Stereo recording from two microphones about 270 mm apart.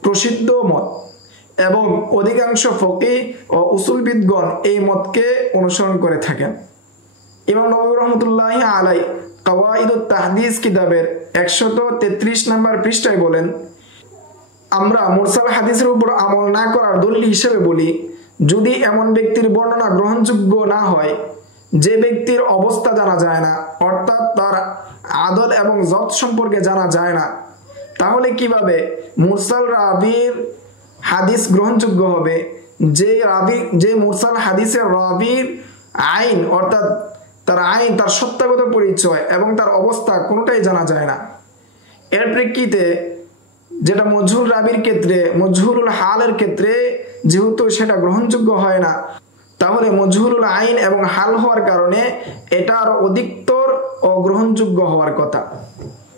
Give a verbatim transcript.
প্রসিদ্ধ মত এবং অধিকাংশ ফকিহ ও উসুলবিদগণ এই মতকে অনুসরণ করে থাকেন। ইমাম নববী রাহমাতুল্লাহি আলাইহি কাওয়াইদুত তাহদিস কিতাবের একশত তেত্রিশ নম্বর পৃষ্ঠায় বলেন, আমরা মুরসাল হাদিসের উপর আমল না করার দলিল হিসেবে বলি, যদি এমন ব্যক্তির বর্ণনা গ্রহণযোগ্য না হয় যে ব্যক্তির অবস্থা জানা যায় না, অর্থাৎ তার আদল এবং জবত সম্পর্কে জানা যায় না, তাহলে কিভাবে মুরসাল রাবির হাদিস গ্রহণযোগ্য হবে? যে রাবি যে মুরসাল হাদিসের রাবির আইন অর্থাৎ তার আইন, তার সত্যাগত পরিচয় এবং তার অবস্থা কোনোটাই জানা যায় না। এর প্রেক্ষিতে যেটা মজহুল রাবির ক্ষেত্রে, মজহুরুল হালের ক্ষেত্রে যেহেতু সেটা গ্রহণযোগ্য হয় না, তাহলে মজহুরুল আইন এবং হাল হওয়ার কারণে এটার অধিকতর অগ্রহণযোগ্য হওয়ার কথা।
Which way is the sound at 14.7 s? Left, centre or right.
Left.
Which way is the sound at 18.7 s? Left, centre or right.
Left.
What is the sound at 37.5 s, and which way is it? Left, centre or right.
Speech, left.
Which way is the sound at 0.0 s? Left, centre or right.
Left.